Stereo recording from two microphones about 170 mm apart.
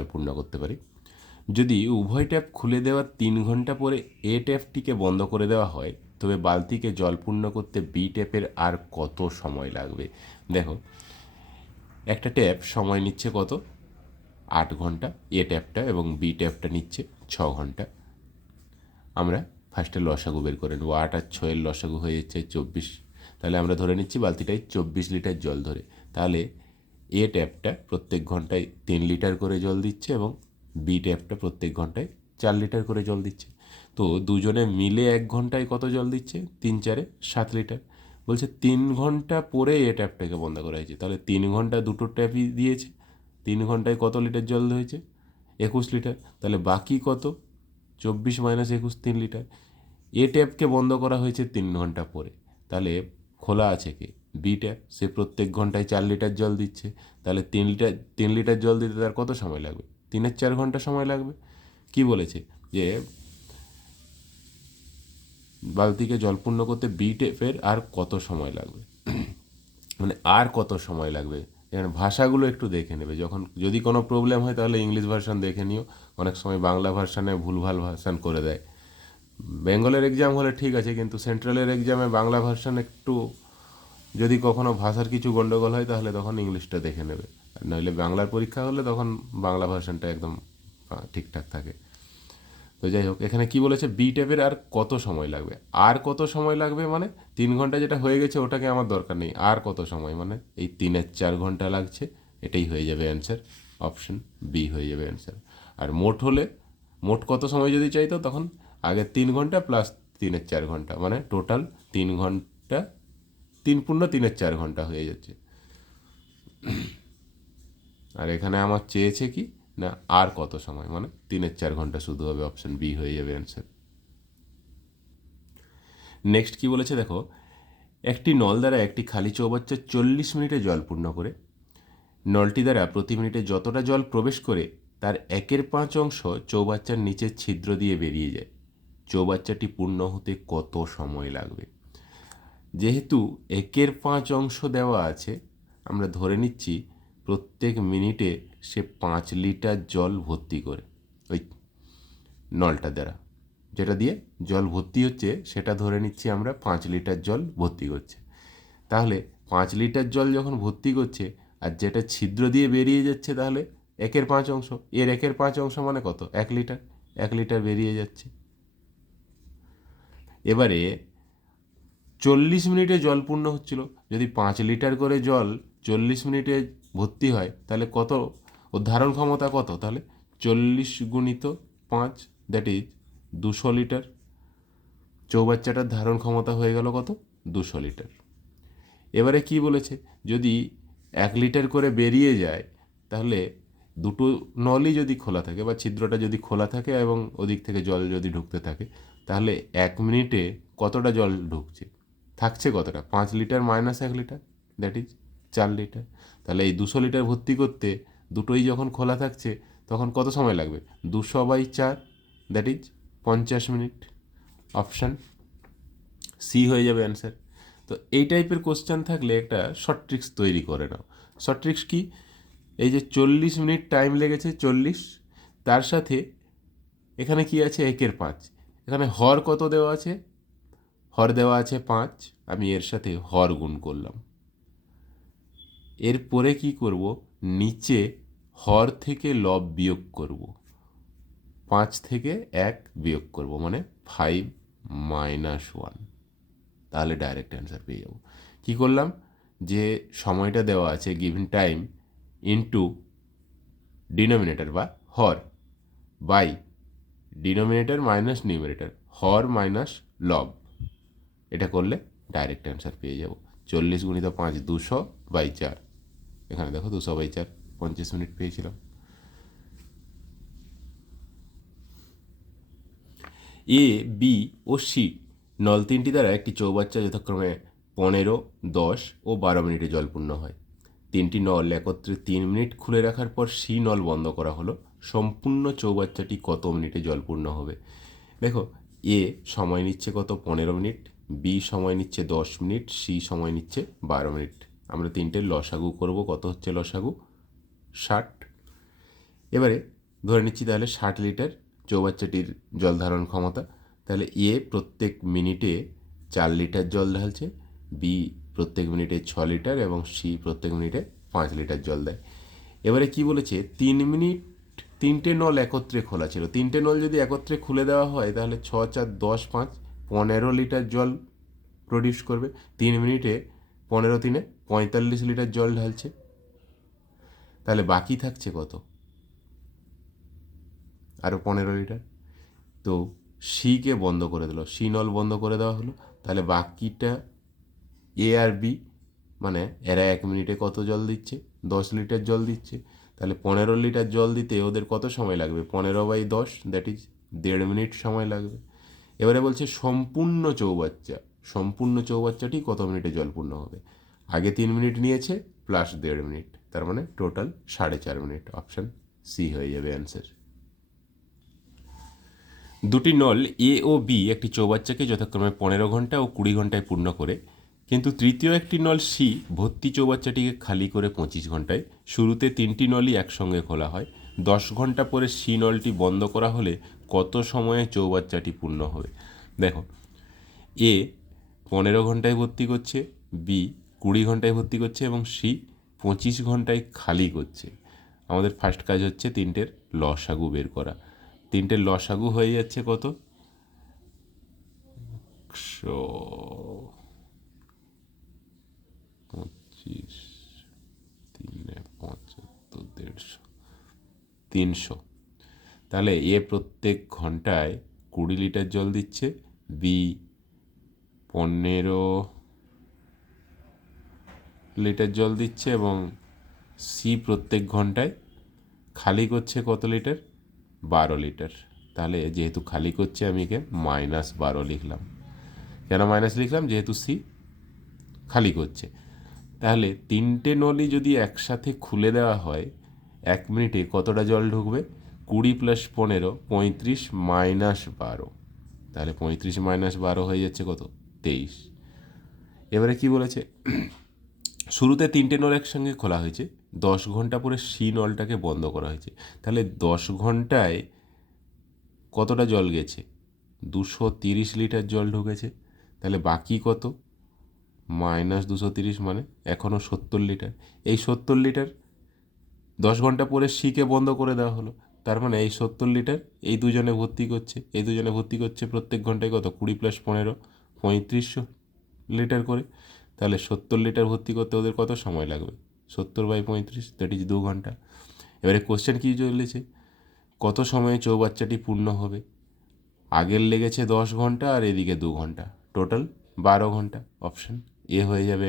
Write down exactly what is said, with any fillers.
পূর্ণ করতে পারি। যদি উভয় ট্যাপ খুলে দেওয়ার তিন ঘন্টা পরে এ ট্যাপটিকে বন্ধ করে দেওয়া হয়, তবে বালতিকে জল পূর্ণ করতে বি ট্যাপের আর কত সময় লাগবে? দেখো, একটা ট্যাপ সময় নিচ্ছে কত? আট ঘন্টা এ ট্যাপটা, এবং বি ট্যাপটা নিচ্ছে ছ ঘন্টা। আমরা ফার্স্টে লসাগু বের করে নেব। আট আর ছয়ের লসাগু হয়ে যাচ্ছে চব্বিশ। তাহলে আমরা ধরে নিচ্ছি বালতিটায় চব্বিশ লিটার জল ধরে। তাহলে এ ট্যাপটা প্রত্যেক ঘন্টায় তিন লিটার করে জল দিচ্ছে এবং বি ট্যাপটা প্রত্যেক ঘন্টায় চার লিটার করে জল দিচ্ছে। তো দুজনে মিলে এক ঘন্টায় কত জল দিচ্ছে? তিন চারে সাত লিটার। বলছে তিন ঘন্টা পরে এ ট্যাপটাকে বন্ধ করা হয়েছে, তাহলে তিন ঘন্টা দুটো ট্যাপই দিয়েছে। তিন ঘন্টায় কত লিটার জল হয়েছে? একুশ লিটার। তাহলে বাকি কত? চব্বিশ মাইনাস একুশ, তিন লিটার। এ ট্যাপকে বন্ধ করা হয়েছে তিন ঘন্টা পরে, তাহলে খোলা আছে কে? B tap. সে প্রত্যেক ঘন্টায় চার লিটার জল দিচ্ছে, তাহলে তিন লিটার তিন লিটার জল দিতে তার কত সময় লাগবে? তিনের চার ঘন্টা সময় লাগবে। কি বলেছে? যে বালতিকে জল পূর্ণ করতে বি ট্যাপের আর কত সময় লাগবে, মানে আর কত সময় লাগবে। এখানে ভাষাগুলো একটু দেখে নেবে। যখন যদি কোনো প্রবলেম হয় তাহলে ইংলিশ ভার্সন দেখে নিও। অনেক সময় বাংলা ভার্সানে ভুলভাল ভার্সান করে দেয়। বেঙ্গলের এক্সাম হলে ঠিক আছে, কিন্তু সেন্ট্রালের এক্সামে বাংলা ভার্সান একটু যদি কখনো ভাষার কিছু গণ্ডগোল হয় তাহলে তখন ইংলিশটা দেখে নেবে। আর নইলে বাংলার পরীক্ষা হলে তখন বাংলা ভার্সানটা একদম ঠিকঠাক থাকে। তো যাই হোক, এখানে কি বলেছে? বি ট্যাপের আর কত সময় লাগবে। আর কত সময় লাগবে মানে তিন ঘন্টা যেটা হয়ে গেছে ওটাকে আমার দরকার নেই। আর কত সময় মানে এই তিনের চার ঘন্টা লাগছে। এটাই হয়ে যাবে অ্যান্সার। অপশন বি হয়ে যাবে অ্যান্সার। আর মোট হলে মোট কত সময় যদি চাইতো তখন আগে তিন ঘন্টা প্লাস তিনের চার ঘন্টা, মানে টোটাল তিন ঘন্টা তিন পূর্ণ তিনের চার ঘন্টা হয়ে যাচ্ছে। আর এখানে আমার চেয়েছে কি না আর কত সময়, মানে তিনের চার ঘন্টা শুধু হবে। অপশন বি হয়ে যাবে অ্যান্সার। নেক্সট কি বলেছে দেখো, একটি নল দ্বারা একটি খালি চৌবাচ্চা চল্লিশ মিনিটে জল পূর্ণ করে নলটি দ্বারা প্রতি মিনিটে যতটা জল প্রবেশ করে তার একের পাঁচ অংশ চৌবাচ্চার নিচের ছিদ্র দিয়ে বেরিয়ে যায়। চৌবাচ্চাটি পূর্ণ হতে কত সময় লাগবে? যেহেতু একের পাঁচ অংশ দেওয়া আছে, আমরা ধরে নিচ্ছি প্রত্যেক মিনিটে সে পাঁচ লিটার জল ভর্তি করে ওই নলটা দ্বারা, যেটা দিয়ে জল ভর্তি হচ্ছে সেটা ধরে নিচ্ছি আমরা পাঁচ লিটার জল ভর্তি করছে। তাহলে পাঁচ লিটার জল যখন ভর্তি করছে আর যেটা ছিদ্র দিয়ে বেরিয়ে যাচ্ছে, তাহলে একের পাঁচ অংশ, এর একের পাঁচ অংশ মানে কত? এক লিটার। এক লিটার বেরিয়ে যাচ্ছে। এবারে চল্লিশ মিনিটে জল পূর্ণ হচ্ছিল। যদি পাঁচ লিটার করে জল চল্লিশ মিনিটে ভর্তি হয় তাহলে কত ওর ধারণ ক্ষমতা কত? তাহলে চল্লিশ গুণিত পাঁচ, দ্যাট ইজ দুশো লিটার। চৌবাচ্চাটার ধারণ ক্ষমতা হয়ে গেল কত? দুশো লিটার। এবারে কি বলেছে? যদি এক লিটার করে বেরিয়ে যায় তাহলে দুটো নলই যদি খোলা থাকে বা ছিদ্রটা যদি খোলা থাকে এবং ওদিক থেকে জল যদি ঢুকতে থাকে, তাহলে এক মিনিটে কতটা জল ঢুকছে? থাকছে কতটা? পাঁচ লিটার মাইনাস এক লিটার, দ্যাট ইজ চার লিটার। তাহলে এই দুশো লিটার ভর্তি করতে দুটোই যখন খোলা থাকছে তখন কত সময় লাগবে? দুশো বাই চার, দ্যাট ইজ পঞ্চাশ মিনিট। অপশান সি হয়ে যাবে অ্যান্সার। তো এই টাইপের কোশ্চেন থাকলে একটা শর্ট ট্রিক্স তৈরি করে নাও। শর্ট ট্রিক্স কি? এই যে চল্লিশ মিনিট টাইম লেগেছে, চল্লিশ, তার সাথে এখানে কি আছে? একের পাঁচ। এখানে হর কত দেওয়া আছে? হর দেওয়া আছে পাঁচ। আমি এর সাথে হর গুণ করলাম। এরপরে কি করব? নিচে হর থেকে লব বিয়োগ করব। পাঁচ থেকে এক বিয়োগ করব, মানে ফাইভ মাইনাস ওয়ান। তাহলে ডাইরেক্ট অ্যান্সার পেয়ে যাব। কী করলাম, যে সময়টা দেওয়া আছে গিভেন টাইম ইনটু ডিনোমিনেটর বা হর by denominator minus numerator Har minus লব, এটা করলে ডাইরেক্ট অ্যান্সার পেয়ে যাব। চল্লিশ গুণিত পাঁচ দুশো বাই চার, এখানে দেখো দুশো বাই চার, পঞ্চাশ মিনিট পেয়েছিলাম। এ, বি ও সি নল তিনটি দ্বারা একটি চৌবাচ্চা যথাক্রমে পনেরো, দশ ও বারো মিনিটে জলপূর্ণ হয়। তিনটি নল একত্রে তিন মিনিট খুলে রাখার পর সি নল বন্ধ করা হলো, সম্পূর্ণ চৌবাচ্চাটি কত মিনিটে জলপূর্ণ হবে? দেখো, এ সময় নিচ্ছে কত, পনেরো মিনিট, বি সময় নিচ্ছে দশ মিনিট, সি সময় নিচ্ছে বারো মিনিট। আমরা তিনটে লসাগু করব, কত হচ্ছে লসাগু? ষাট। এবারে ধরে নিচ্ছি তাহলে ষাট লিটার চৌবাচ্চাটির জল ধারণ ক্ষমতা, তাহলে এ প্রত্যেক মিনিটে চার লিটার জল ঢালছে, বি প্রত্যেক মিনিটে ছ লিটার এবং সি প্রত্যেক মিনিটে পাঁচ লিটার জল দেয়। এবারে কি বলেছে, তিন মিনিট তিনটে নল একত্রে খোলা ছিল, তিনটে নল যদি একত্রে খুলে দেওয়া হয় তাহলে ছ চার দশ পাঁচ পনেরো লিটার জল প্রডিউস করবে। তিন মিনিটে পনেরো তিনে পঁয়তাল্লিশ লিটার জল ঢালছে, তাহলে বাকি থাকছে কত? আরও পনেরো লিটার। তো সিকে বন্ধ করে দিল, সি নল বন্ধ করে দেওয়া হলো, তাহলে বাকিটা এ আর বি, মানে এরা এক মিনিটে কত জল দিচ্ছে? দশ লিটার জল দিচ্ছে, তাহলে পনেরো লিটার জল দিতে ওদের কত সময় লাগবে? পনেরো বাই দশ, দ্যাট ইজ দেড় মিনিট সময় লাগবে। এবারে বলছে সম্পূর্ণ চৌবাচ্চা, সম্পূর্ণ চৌবাচ্চাটি কত মিনিটে জলপূর্ণ হবে? আগে তিন মিনিট নিয়েছে প্লাস দেড় মিনিট, তার মানে টোটাল সাড়ে চার মিনিট। অপশান সি হয়ে যাবে অ্যান্সার। দুটি নল এ ও বি একটি চৌবাচ্চাকে যথাক্রমে পনেরো ঘন্টা ও কুড়ি ঘন্টায় পূর্ণ করে, কিন্তু তৃতীয় একটি নল সি ভর্তি চৌবাচ্চাটিকে খালি করে পঁচিশ ঘন্টায়। শুরুতে তিনটি নলই একসঙ্গে খোলা হয়, দশ ঘন্টা পরে সি নলটি বন্ধ করা হলে কত সময়ে চৌবাচ্চাটি পূর্ণ হবে? দেখো, এ পনেরো ঘন্টায় ভর্তি করছে, বি কুড়ি ঘন্টায় ভর্তি করছে এবং সি পঁচিশ ঘন্টায় খালি করছে। আমাদের ফার্স্ট কাজ হচ্ছে তিনটের লসাগু বের করা। তিনটের লসাগু হয়ে যাচ্ছে কত? একশো পঁচিশ, তিনে পঁচাত্তর, দেড়শো, তিনশো। তাহলে এ প্রত্যেক ঘন্টায় কুড়ি লিটার জল দিচ্ছে, বি পনেরো লিটার জল দিচ্ছে এবং সি প্রত্যেক ঘন্টায় খালি করছে কত লিটার? বারো লিটার। তাহলে যেহেতু খালি করছে আমি একে মাইনাস বারো লিখলাম। কেন মাইনাস লিখলাম? যেহেতু সি খালি করছে। তাহলে তিনটে নলই যদি একসাথে খুলে দেওয়া হয়, এক মিনিটে কতটা জল ঢুকবে? কুড়ি প্লাস পনেরো, পঁয়ত্রিশ মাইনাস বারো, তাহলে পঁয়ত্রিশ মাইনাস বারো হয়ে যাচ্ছে কত? তেইশ। এবারে কি বলেছে, শুরুতে তিনটে নল একসঙ্গে খোলা হয়েছে, দশ ঘন্টা পরে সি নলটাকে বন্ধ করা হয়েছে। তাহলে দশ ঘন্টায় কতটা জল গেছে? দুশো তিরিশ লিটার জল ঢুকেছে। তাহলে বাকি কত? মাইনাস দুশো তিরিশ, মানে এখনও সত্তর লিটার। এই সত্তর লিটার দশ ঘন্টা পরে সিকে বন্ধ করে দেওয়া হলো, তার মানে এই সত্তর লিটার এই দুজনে ভর্তি করছে, এই দুজনে ভর্তি করছে প্রত্যেক ঘন্টায় কত? কুড়ি প্লাস পনেরো, পঁয়ত্রিশশো লিটার করে। তাহলে সত্তর লিটার ভর্তি করতে ওদের কত সময় লাগবে? সত্তর বাই পঁয়ত্রিশ, দ্যাট ইজ দু ঘন্টা। এবারে কোশ্চেন কী চলেছে, কত সময়ে চৌবাচ্চাটি পূর্ণ হবে? আগের লেগেছে দশ ঘন্টা আর এদিকে দু ঘন্টা, টোটাল বারো ঘন্টা। অপশান এ হয়ে যাবে।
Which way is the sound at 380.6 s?
30° left (ahead or behind).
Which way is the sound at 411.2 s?
35° left (ahead or behind).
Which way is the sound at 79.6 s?
25° left (ahead or behind).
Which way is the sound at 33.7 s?
35° left (ahead or behind).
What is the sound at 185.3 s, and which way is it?
Speech, 25° left (ahead or behind).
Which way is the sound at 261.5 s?
25° left (ahead or behind).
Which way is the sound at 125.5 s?
25° left (ahead or behind).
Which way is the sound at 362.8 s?
25° left (ahead or behind).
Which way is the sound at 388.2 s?
35° left (ahead or behind).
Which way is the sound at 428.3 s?
30° left (ahead or behind).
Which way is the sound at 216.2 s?
30° left (ahead or behind).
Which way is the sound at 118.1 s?
25° left (ahead or behind).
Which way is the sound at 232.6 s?
30° left (ahead or behind).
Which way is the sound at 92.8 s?
30° left (ahead or behind).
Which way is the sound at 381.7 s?
35° left (ahead or behind).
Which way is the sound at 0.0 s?
20° left (ahead or behind).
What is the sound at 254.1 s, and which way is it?
Speech, 30° left (ahead or behind).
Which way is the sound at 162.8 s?
20° left (ahead or behind).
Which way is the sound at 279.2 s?
30° left (ahead or behind).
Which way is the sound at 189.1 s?
25° left (ahead or behind).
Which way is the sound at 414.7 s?
30° left (ahead or behind).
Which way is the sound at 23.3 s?
25° left (ahead or behind).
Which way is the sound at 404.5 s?
30° left (ahead or behind).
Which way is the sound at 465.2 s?
30° left (ahead or behind).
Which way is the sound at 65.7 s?
30° left (ahead or behind).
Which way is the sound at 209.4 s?
25° left (ahead or behind).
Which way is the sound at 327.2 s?
20° left (ahead or behind).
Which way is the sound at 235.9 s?
30° left (ahead or behind).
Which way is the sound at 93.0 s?
30° left (ahead or behind).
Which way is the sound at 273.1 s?
30° left (ahead or behind).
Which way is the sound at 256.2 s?
25° left (ahead or behind).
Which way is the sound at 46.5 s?
25° left (ahead or behind).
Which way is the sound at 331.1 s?
20° left (ahead or behind).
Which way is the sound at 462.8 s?
30° left (ahead or behind).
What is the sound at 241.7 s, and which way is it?
Speech, 25° left (ahead or behind).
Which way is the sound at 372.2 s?
30° left (ahead or behind).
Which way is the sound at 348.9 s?
25° left (ahead or behind).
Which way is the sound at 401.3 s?
30° left (ahead or behind).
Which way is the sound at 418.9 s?
30° left (ahead or behind).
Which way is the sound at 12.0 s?
30° left (ahead or behind).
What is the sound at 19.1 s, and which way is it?
Speech, 25° left (ahead or behind).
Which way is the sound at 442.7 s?
20° left (ahead or behind).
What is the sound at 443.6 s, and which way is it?
Speech, 35° left (ahead or behind).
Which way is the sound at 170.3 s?
25° left (ahead or behind).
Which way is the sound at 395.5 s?
40° left (ahead or behind).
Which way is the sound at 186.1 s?
30° left (ahead or behind).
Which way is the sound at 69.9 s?
30° left (ahead or behind).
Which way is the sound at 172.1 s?
25° left (ahead or behind).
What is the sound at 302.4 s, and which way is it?
Speech, 20° left (ahead or behind).